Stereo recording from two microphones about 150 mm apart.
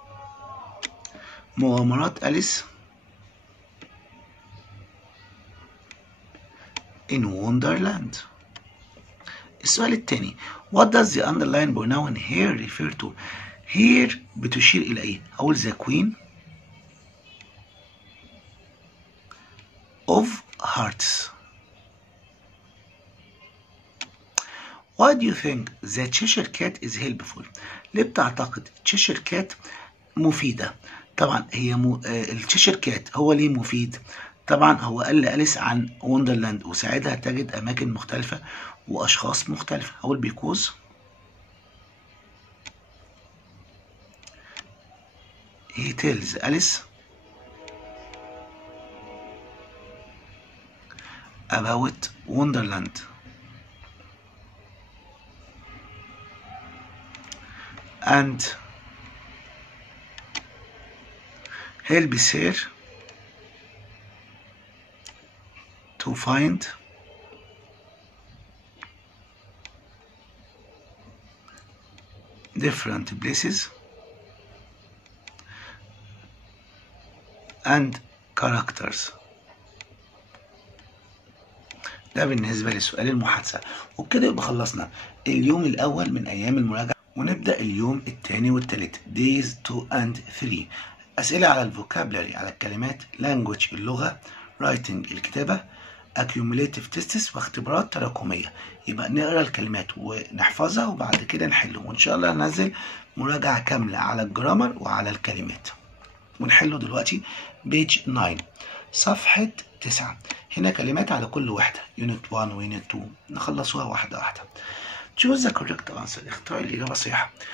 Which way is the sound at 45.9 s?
5° right (ahead or behind).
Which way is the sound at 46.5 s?
20° left (ahead or behind).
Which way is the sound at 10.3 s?
Centre (ahead or behind).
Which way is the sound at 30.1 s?
5° right (ahead or behind).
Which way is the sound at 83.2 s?
15° left (ahead or behind).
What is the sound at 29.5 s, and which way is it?
Speech, 15° left (ahead or behind).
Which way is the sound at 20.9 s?
20° left (ahead or behind).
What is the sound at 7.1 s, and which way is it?
Speech, centre (ahead or behind).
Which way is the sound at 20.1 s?
5° right (ahead or behind).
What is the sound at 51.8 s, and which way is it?
Speech, 20° left (ahead or behind).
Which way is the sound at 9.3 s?
Centre (ahead or behind).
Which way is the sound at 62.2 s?
5° right (ahead or behind).